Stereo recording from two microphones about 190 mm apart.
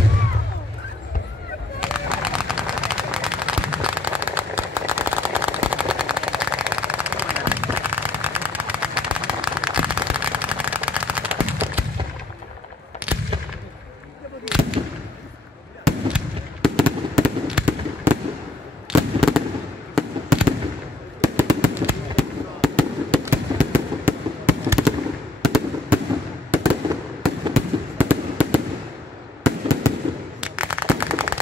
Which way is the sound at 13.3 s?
30° right (ahead or behind).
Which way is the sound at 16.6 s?
5° left (ahead or behind).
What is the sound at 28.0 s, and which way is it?
Fireworks, 10° right (ahead or behind).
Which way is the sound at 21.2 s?
15° right (ahead or behind).